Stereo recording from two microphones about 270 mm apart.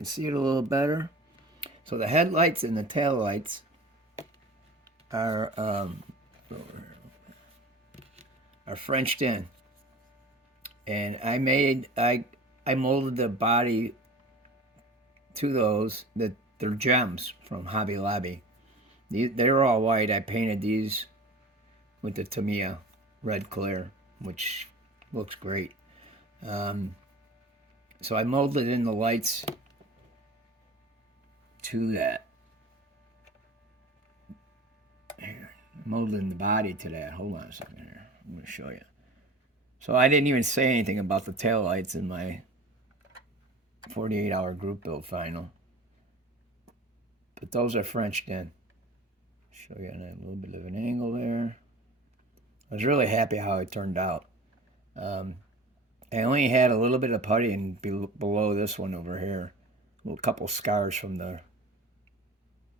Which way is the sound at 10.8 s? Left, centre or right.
Right.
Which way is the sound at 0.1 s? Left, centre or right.
Centre.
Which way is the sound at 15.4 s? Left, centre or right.
Right.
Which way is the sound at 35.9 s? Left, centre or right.
Right.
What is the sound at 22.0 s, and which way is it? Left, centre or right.
Speech, right.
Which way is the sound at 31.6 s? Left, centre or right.
Right.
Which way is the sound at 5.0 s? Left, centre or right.
Centre.